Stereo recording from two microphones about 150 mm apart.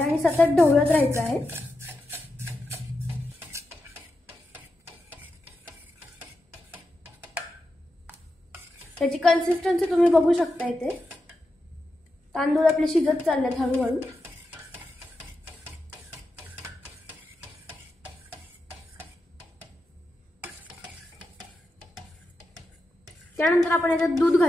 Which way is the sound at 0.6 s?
10° left (ahead or behind).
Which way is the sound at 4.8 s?
10° right (ahead or behind).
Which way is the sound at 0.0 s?
10° left (ahead or behind).